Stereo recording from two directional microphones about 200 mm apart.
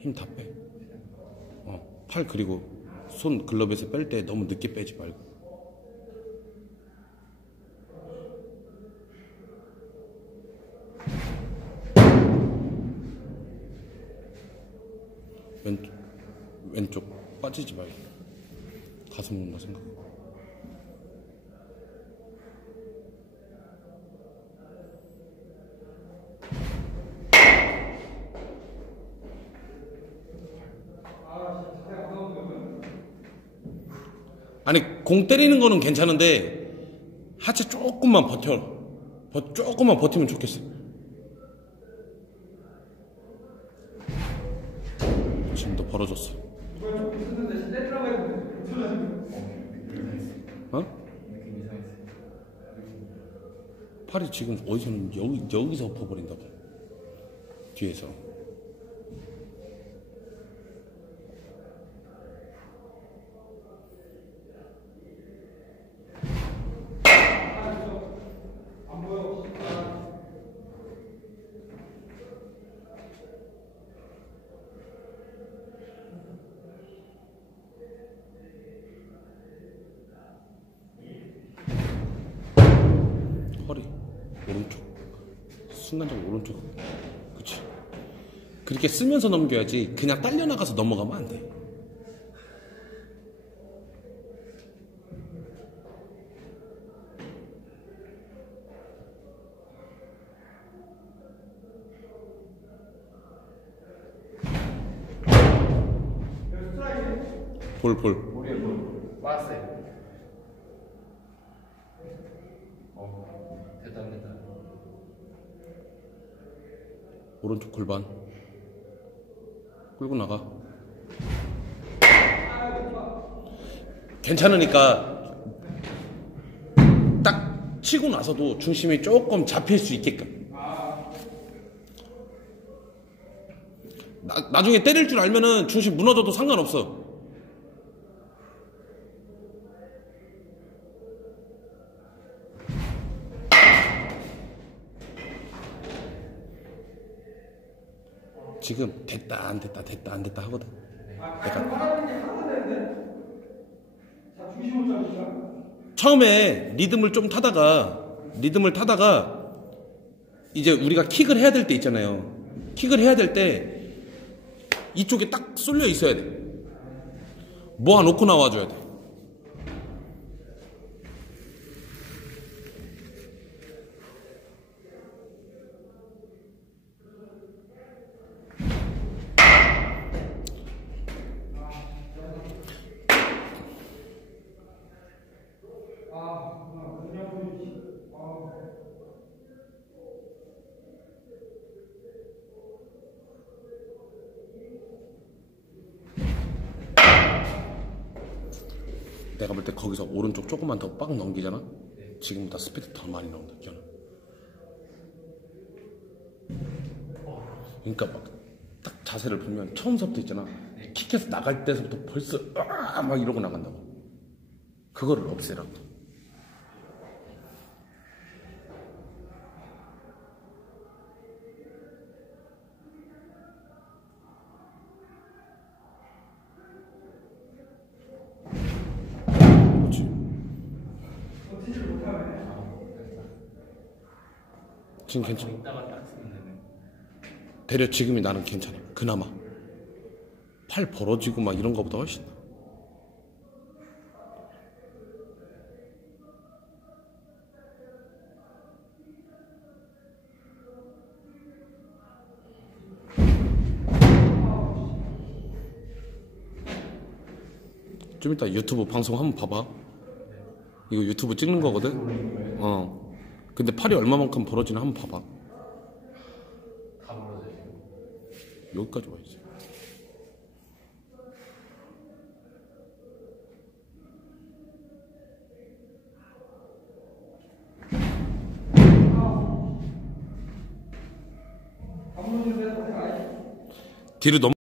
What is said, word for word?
힘 다 빼. 어, 팔 그리고 손 글러브에서 뺄 때 너무 늦게 빼지 말고. 왼쪽, 왼쪽 빠지지 말고 가슴 온다 생각하고. 아니 공 때리는 거는 괜찮은데 하체 조금만 버텨. 버, 조금만 버티면 좋겠어. 지금 너 벌어졌어. 어? 팔이 지금 어디서는 여기, 여기서 엎어버린다고. 뒤에서. 허리 오른쪽 순간적으로 오른쪽. 그치. 그렇게 쓰면서 넘겨야지. 그냥 딸려 나가서 넘어가면 안 돼. 볼 볼 볼이에요. 볼 왔어요. 됐다 됐다. 오른쪽 골반 끌고 나가. 괜찮으니까 딱 치고 나서도 중심이 조금 잡힐 수 있게끔. 나, 나중에 때릴 줄 알면은 중심 무너져도 상관없어. 지금 됐다 안 됐다 됐다 안 됐다 하거든. 내가 처음에 리듬을 좀 타다가 리듬을 타다가 이제 우리가 킥을 해야 될 때 있잖아요. 킥을 해야 될 때 이쪽에 딱 쏠려 있어야 돼. 모아놓고 나와줘야 돼. 내가 볼 때 거기서 오른쪽 조금만 더 빡 넘기잖아? 지금보다 스피드 더 많이 나온다, 기현아. 그러니까 막 딱 자세를 보면 처음서부터 있잖아. 킥해서 나갈 때서부터 벌써 으아 막 이러고 나간다고. 그거를 없애라고. 지금 괜찮아. 대려 지금이 나는 괜찮아. 그나마 팔 벌어지고 막 이런 거보다 훨씬 나. 좀 이따 유튜브 방송 한번 봐봐. 이거 유튜브 찍는 거거든. 어. 근데 팔이 얼마만큼 벌어지나 한번 봐봐. 다 벌어져요. 여기까지 와야지. 뒤로 넘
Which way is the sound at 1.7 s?
35° left (ahead or behind).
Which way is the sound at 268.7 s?
25° left (ahead or behind).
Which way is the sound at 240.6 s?
30° left (ahead or behind).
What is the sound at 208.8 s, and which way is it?
A man's voice, 25° left (ahead or behind).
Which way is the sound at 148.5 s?
30° left (ahead or behind).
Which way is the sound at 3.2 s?
35° left (ahead or behind).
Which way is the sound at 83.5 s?
30° left (ahead or behind).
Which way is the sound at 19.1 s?
35° left (ahead or behind).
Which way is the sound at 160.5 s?
30° left (ahead or behind).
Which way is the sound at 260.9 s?
25° left (ahead or behind).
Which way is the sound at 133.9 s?
30° left (ahead or behind).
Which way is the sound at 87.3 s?
30° left (ahead or behind).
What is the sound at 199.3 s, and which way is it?
A man's voice, 25° left (ahead or behind).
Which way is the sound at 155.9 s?
30° left (ahead or behind).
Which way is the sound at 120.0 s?
30° left (ahead or behind).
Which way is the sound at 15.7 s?
35° left (ahead or behind).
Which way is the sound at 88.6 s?
30° left (ahead or behind).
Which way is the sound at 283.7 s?
30° left (ahead or behind).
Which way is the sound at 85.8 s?
30° left (ahead or behind).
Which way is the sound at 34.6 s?
35° left (ahead or behind).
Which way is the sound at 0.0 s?
35° left (ahead or behind).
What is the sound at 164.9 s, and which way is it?
Speech, 25° left (ahead or behind).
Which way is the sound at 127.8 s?
35° left (ahead or behind).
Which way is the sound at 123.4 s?
30° left (ahead or behind).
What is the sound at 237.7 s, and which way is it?
A man's voice, 30° left (ahead or behind).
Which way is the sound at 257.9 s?
25° left (ahead or behind).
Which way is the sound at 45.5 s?
35° left (ahead or behind).